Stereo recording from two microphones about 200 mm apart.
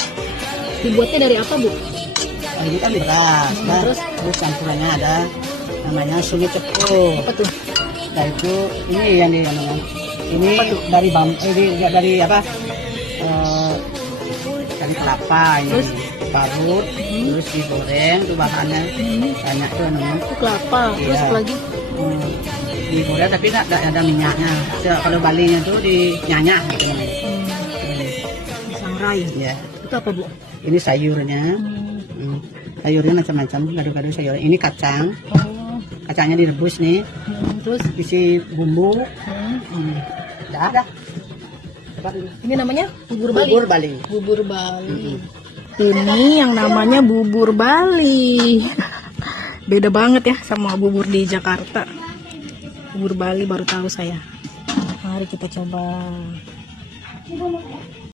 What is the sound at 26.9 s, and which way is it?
Music, centre (ahead or behind).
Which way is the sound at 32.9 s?
55° right (ahead or behind).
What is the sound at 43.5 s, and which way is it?
Speech, 45° right (ahead or behind).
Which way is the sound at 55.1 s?
25° left (ahead or behind).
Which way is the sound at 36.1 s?
50° right (ahead or behind).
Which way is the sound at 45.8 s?
15° left (ahead or behind).